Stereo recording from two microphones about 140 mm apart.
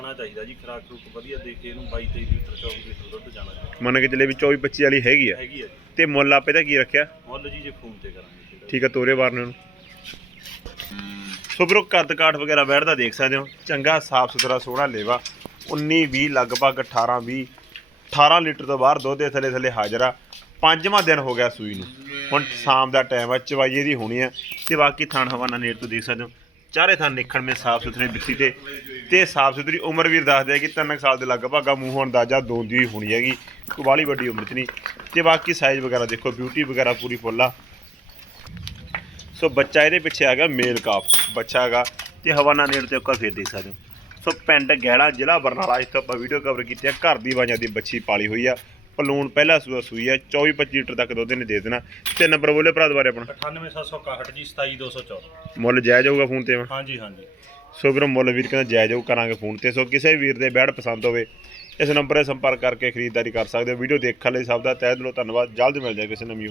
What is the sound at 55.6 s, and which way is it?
Speech, 10° left (ahead or behind).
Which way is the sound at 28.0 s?
10° left (ahead or behind).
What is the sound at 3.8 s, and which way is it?
A man's voice, 10° left (ahead or behind).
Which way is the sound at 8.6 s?
15° left (ahead or behind).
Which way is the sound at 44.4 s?
15° left (ahead or behind).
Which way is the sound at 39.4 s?
Centre (ahead or behind).